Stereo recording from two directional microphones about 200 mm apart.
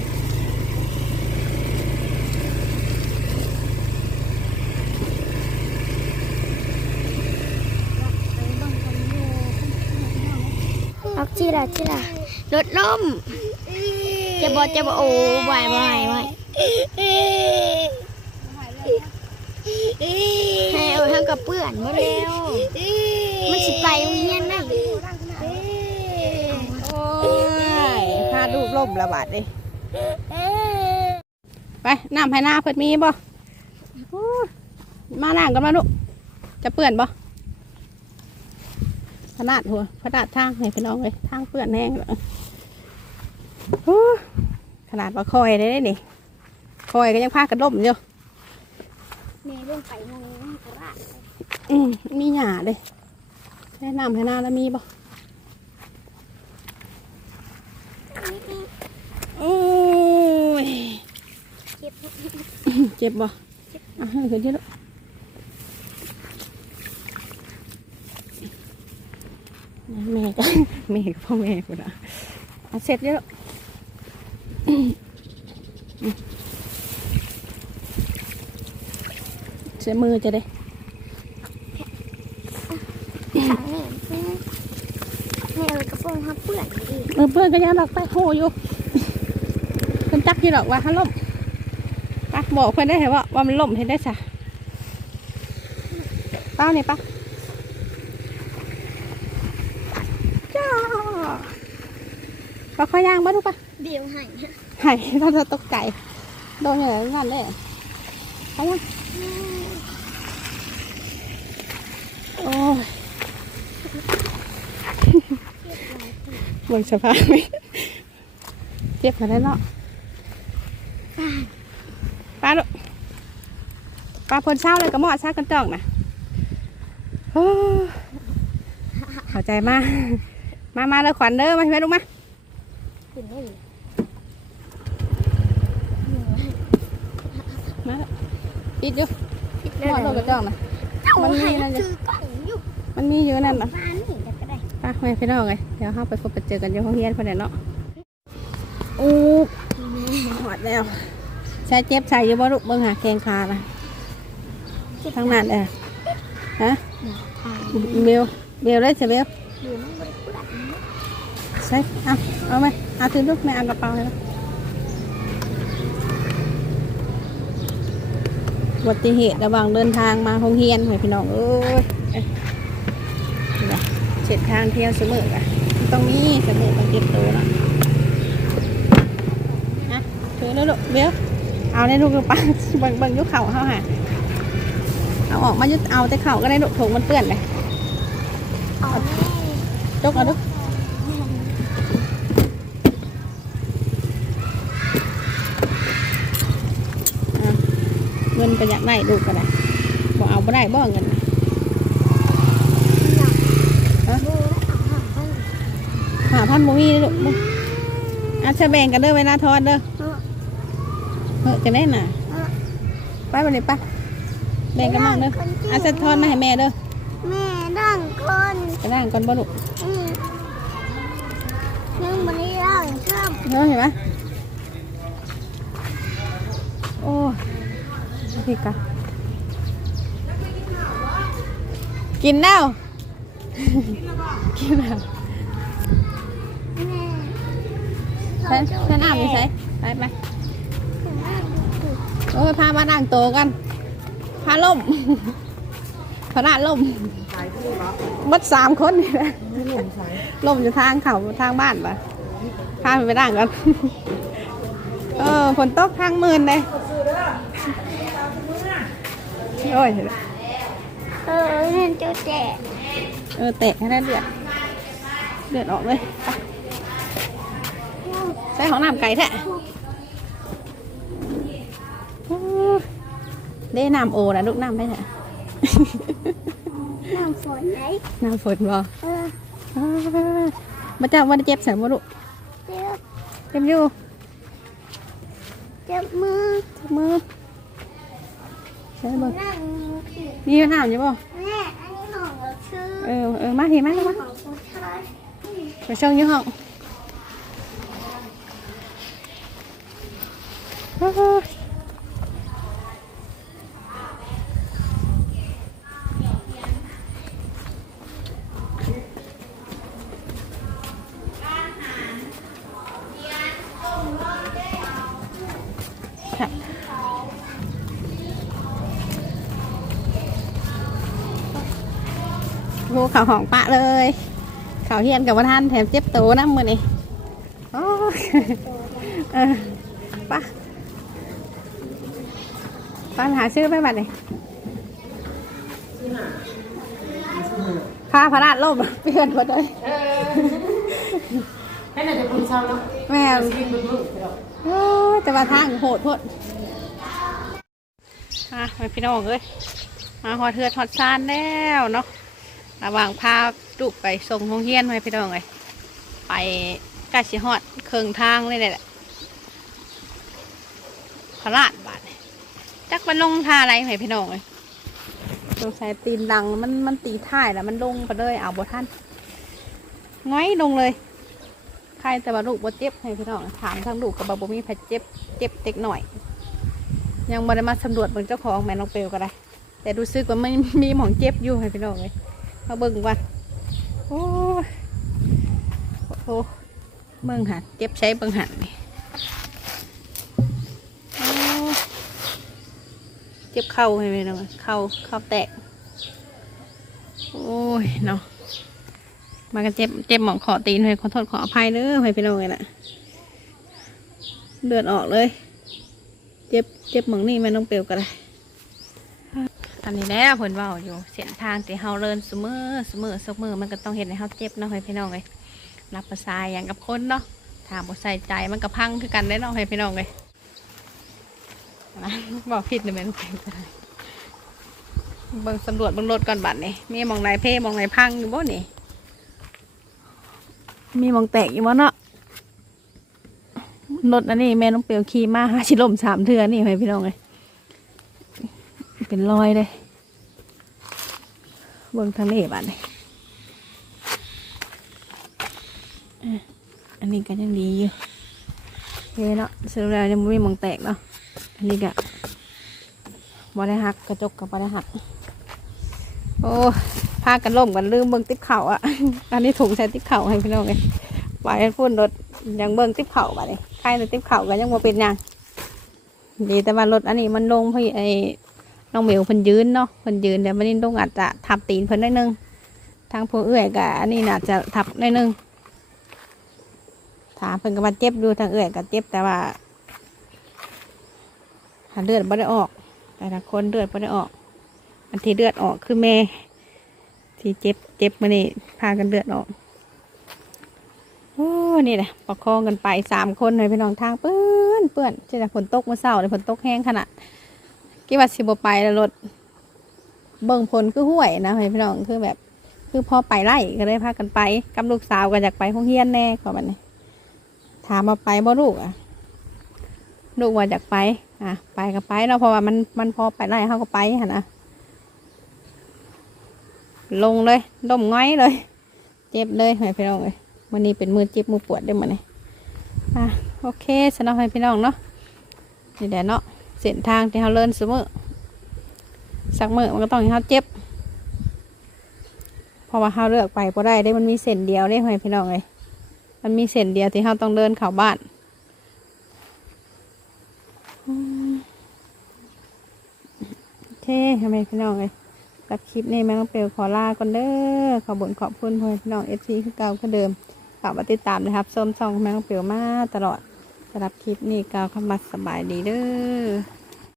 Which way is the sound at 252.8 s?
Centre (ahead or behind).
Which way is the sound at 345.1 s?
15° left (ahead or behind).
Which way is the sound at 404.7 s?
10° left (ahead or behind).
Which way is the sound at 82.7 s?
10° right (ahead or behind).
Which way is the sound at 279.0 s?
20° left (ahead or behind).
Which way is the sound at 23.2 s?
35° right (ahead or behind).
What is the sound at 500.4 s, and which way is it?
Speech, 15° left (ahead or behind).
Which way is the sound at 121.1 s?
30° right (ahead or behind).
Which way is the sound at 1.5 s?
40° left (ahead or behind).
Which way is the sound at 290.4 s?
5° left (ahead or behind).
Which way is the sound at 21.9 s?
25° right (ahead or behind).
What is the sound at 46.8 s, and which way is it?
Speech, 5° right (ahead or behind).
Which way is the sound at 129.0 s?
10° left (ahead or behind).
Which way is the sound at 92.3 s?
10° right (ahead or behind).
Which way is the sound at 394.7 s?
5° left (ahead or behind).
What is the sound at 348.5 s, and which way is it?
Speech, centre (ahead or behind).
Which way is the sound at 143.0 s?
15° left (ahead or behind).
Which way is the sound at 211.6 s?
35° left (ahead or behind).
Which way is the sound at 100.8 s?
5° right (ahead or behind).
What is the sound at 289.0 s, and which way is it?
A woman's voice, 15° left (ahead or behind).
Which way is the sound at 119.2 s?
15° right (ahead or behind).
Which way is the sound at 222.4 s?
20° right (ahead or behind).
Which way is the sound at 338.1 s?
10° left (ahead or behind).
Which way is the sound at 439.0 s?
Centre (ahead or behind).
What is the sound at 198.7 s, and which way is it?
Speech, 35° left (ahead or behind).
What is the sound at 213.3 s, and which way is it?
Speech, 15° left (ahead or behind).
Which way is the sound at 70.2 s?
20° right (ahead or behind).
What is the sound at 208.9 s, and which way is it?
Speech, 35° left (ahead or behind).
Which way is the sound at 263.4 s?
25° right (ahead or behind).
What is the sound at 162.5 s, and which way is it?
Speech, 15° left (ahead or behind).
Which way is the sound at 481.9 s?
15° right (ahead or behind).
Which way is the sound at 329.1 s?
10° left (ahead or behind).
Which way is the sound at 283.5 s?
10° left (ahead or behind).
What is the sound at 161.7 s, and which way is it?
A woman's voice, 15° left (ahead or behind).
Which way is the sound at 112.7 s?
25° right (ahead or behind).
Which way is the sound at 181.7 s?
10° right (ahead or behind).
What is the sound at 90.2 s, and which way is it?
Speech, 20° right (ahead or behind).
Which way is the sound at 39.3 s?
20° left (ahead or behind).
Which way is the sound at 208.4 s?
35° left (ahead or behind).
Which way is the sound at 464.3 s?
15° left (ahead or behind).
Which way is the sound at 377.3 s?
5° right (ahead or behind).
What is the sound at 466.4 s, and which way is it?
A woman's voice, 15° left (ahead or behind).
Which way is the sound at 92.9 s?
10° right (ahead or behind).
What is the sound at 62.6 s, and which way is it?
Speech, 25° right (ahead or behind).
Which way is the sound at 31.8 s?
Centre (ahead or behind).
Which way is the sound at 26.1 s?
55° right (ahead or behind).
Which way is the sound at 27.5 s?
35° right (ahead or behind).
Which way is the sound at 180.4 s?
25° right (ahead or behind).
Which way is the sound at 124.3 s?
10° left (ahead or behind).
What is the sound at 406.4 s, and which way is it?
Speech, 15° left (ahead or behind).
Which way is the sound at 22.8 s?
45° right (ahead or behind).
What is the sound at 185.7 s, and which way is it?
Speech, 15° left (ahead or behind).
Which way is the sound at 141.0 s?
65° right (ahead or behind).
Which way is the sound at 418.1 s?
5° right (ahead or behind).